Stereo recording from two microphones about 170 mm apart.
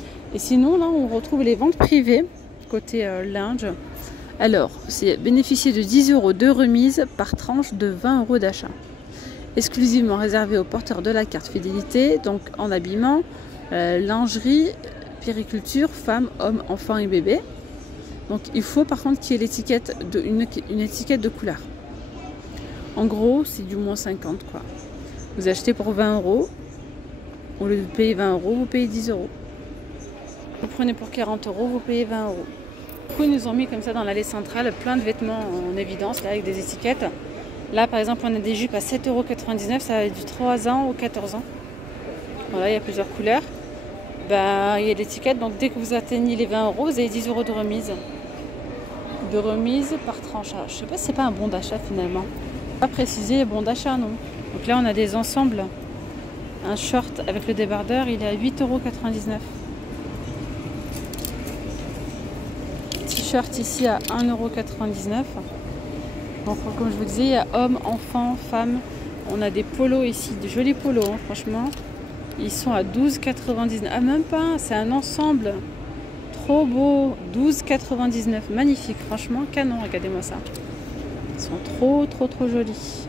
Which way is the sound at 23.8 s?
25° left (ahead or behind).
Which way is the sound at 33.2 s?
5° right (ahead or behind).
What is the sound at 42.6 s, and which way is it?
A woman's voice, centre (ahead or behind).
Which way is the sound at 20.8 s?
25° left (ahead or behind).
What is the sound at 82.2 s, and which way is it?
Speech, 5° right (ahead or behind).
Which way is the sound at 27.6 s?
10° left (ahead or behind).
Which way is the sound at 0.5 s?
5° left (ahead or behind).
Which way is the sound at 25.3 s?
5° left (ahead or behind).